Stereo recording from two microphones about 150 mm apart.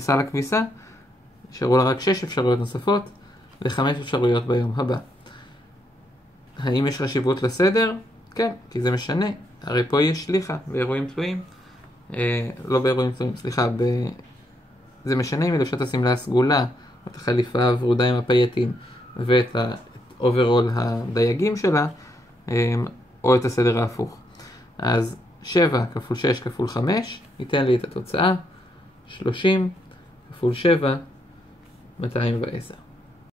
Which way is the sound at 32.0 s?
40° left (ahead or behind).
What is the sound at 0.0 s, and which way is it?
Speech, 20° left (ahead or behind).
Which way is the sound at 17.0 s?
25° left (ahead or behind).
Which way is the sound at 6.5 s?
30° left (ahead or behind).